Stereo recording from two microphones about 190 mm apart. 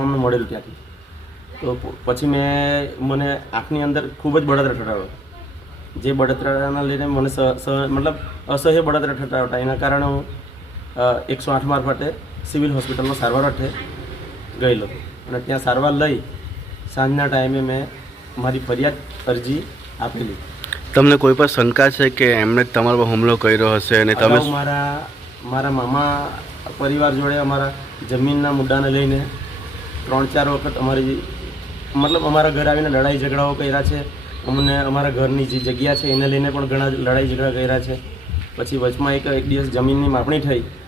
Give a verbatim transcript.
મળેલું ત્યાંથી. તો પછી મેં મને આંખની અંદર ખૂબ જ બળતરા ઠરાવ્યો, જે બળતરાના લઈને મને સ મતલબ અસહ્ય બળતરા ઠરાવતા. એના કારણે હું એકસો આઠ મારફતે સિવિલ હોસ્પિટલમાં સારવાર અર્થે ગયેલો અને ત્યાં સારવાર લઈ સાંજના ટાઈમે મેં મારી ફરિયાદ અરજી આપેલી. તમને કોઈ પણ શંકા છે કે એમણે તમારા પર હુમલો કર્યો હશે અને તમે મારા મારા મામા પરિવાર જોડે અમારા જમીનના મુદ્દાને લઈને ત્રણ ચાર વખત અમારી મતલબ અમારા ઘર આવીને લડાઈ ઝઘડાઓ કર્યા છે. અમને અમારા ઘરની જે જગ્યા છે એને લઈને પણ ઘણા લડાઈ ઝઘડા કર્યા છે. પછી વચમાં એક એક દિવસ જમીનની માપણી થઈ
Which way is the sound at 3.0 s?
15° left (ahead or behind).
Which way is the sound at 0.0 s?
20° left (ahead or behind).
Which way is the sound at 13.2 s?
20° left (ahead or behind).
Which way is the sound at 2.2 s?
30° left (ahead or behind).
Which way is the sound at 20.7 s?
10° left (ahead or behind).